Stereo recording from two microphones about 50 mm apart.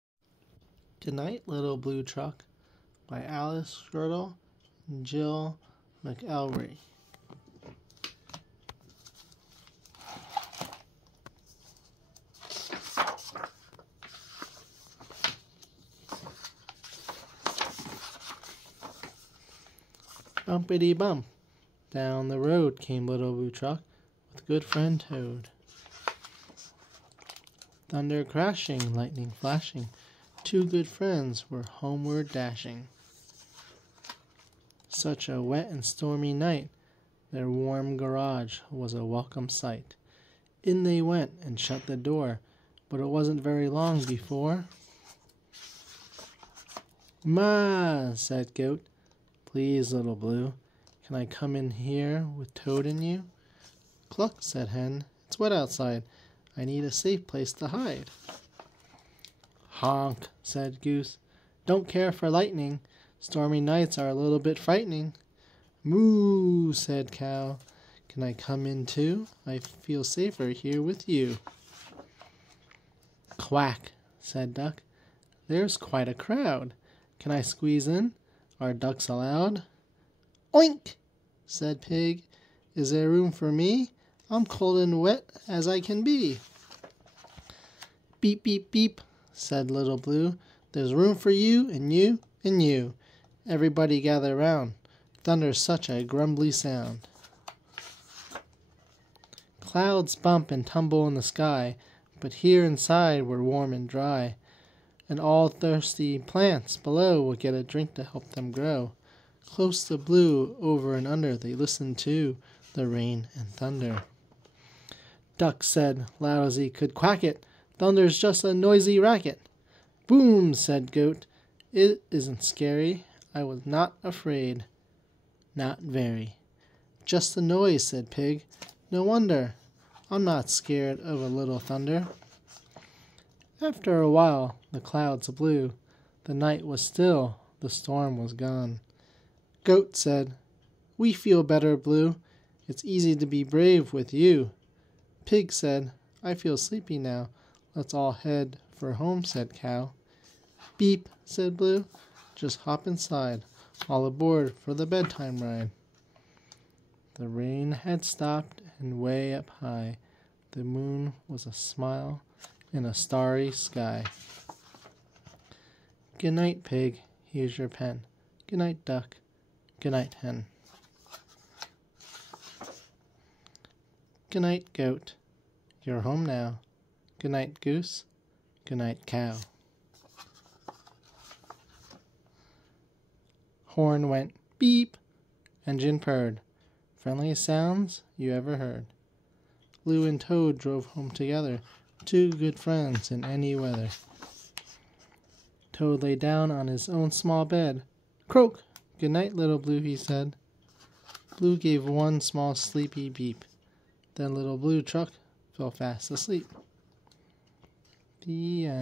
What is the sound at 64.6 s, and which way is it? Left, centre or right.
Speech, centre.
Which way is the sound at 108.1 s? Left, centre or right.
Centre.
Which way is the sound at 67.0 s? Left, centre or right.
Centre.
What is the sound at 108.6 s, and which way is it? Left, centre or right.
Speech, centre.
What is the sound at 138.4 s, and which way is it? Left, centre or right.
Speech, centre.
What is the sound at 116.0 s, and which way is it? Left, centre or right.
Speech, right.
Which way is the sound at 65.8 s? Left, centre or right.
Left.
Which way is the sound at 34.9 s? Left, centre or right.
Right.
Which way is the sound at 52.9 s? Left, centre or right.
Centre.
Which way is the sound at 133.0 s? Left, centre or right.
Right.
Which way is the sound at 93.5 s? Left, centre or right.
Centre.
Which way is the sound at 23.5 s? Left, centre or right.
Right.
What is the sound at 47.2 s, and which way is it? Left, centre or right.
Speech, right.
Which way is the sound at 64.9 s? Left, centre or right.
Centre.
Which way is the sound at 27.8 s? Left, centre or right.
Right.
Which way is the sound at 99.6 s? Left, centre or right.
Right.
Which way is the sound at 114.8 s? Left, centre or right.
Right.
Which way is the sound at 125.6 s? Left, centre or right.
Centre.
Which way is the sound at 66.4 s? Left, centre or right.
Left.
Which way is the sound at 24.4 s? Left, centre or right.
Right.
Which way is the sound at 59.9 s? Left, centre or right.
Right.